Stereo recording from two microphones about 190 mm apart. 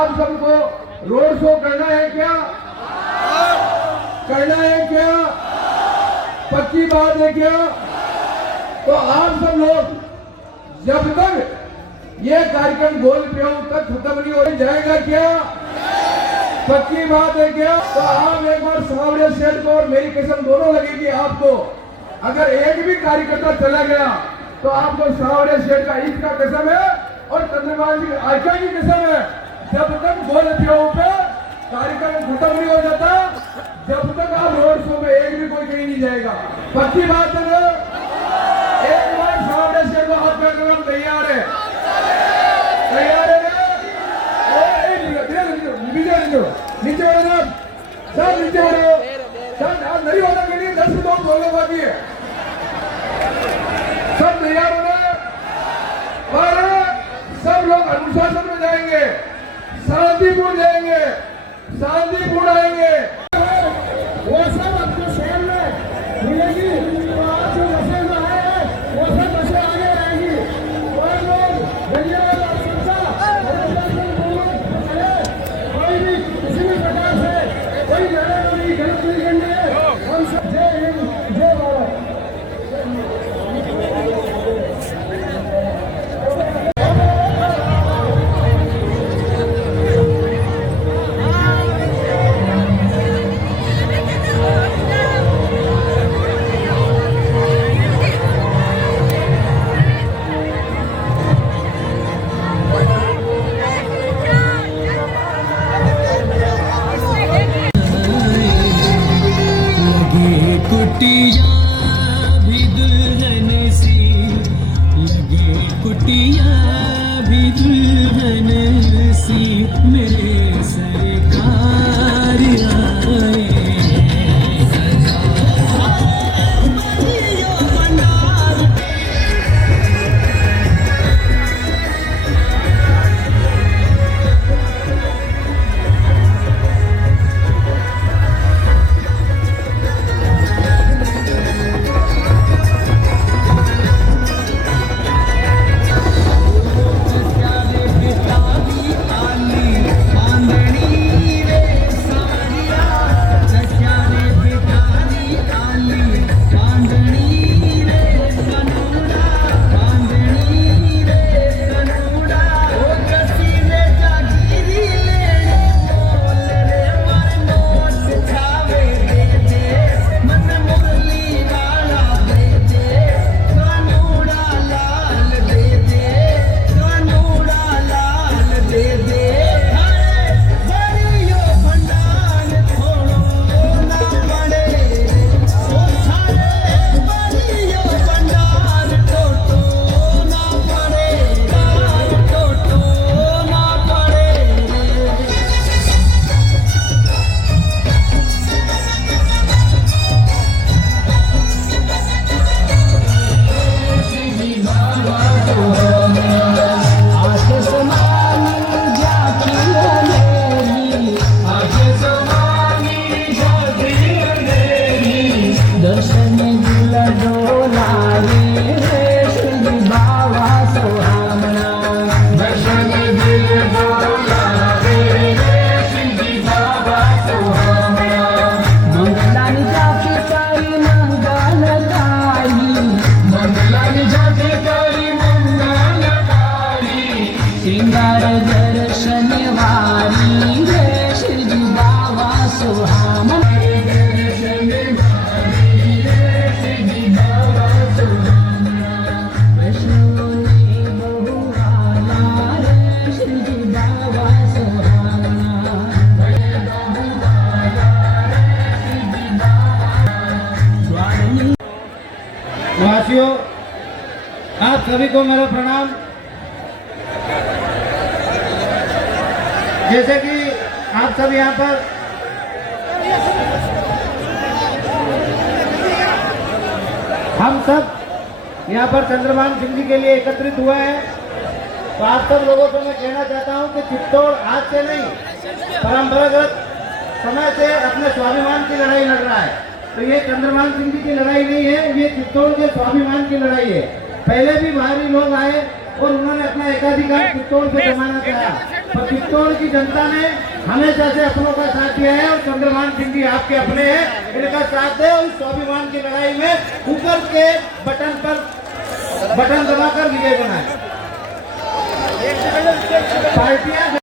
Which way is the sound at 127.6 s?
25° right (ahead or behind).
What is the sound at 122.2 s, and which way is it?
Music, 25° right (ahead or behind).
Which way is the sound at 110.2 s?
15° left (ahead or behind).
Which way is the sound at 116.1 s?
30° right (ahead or behind).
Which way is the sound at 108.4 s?
15° left (ahead or behind).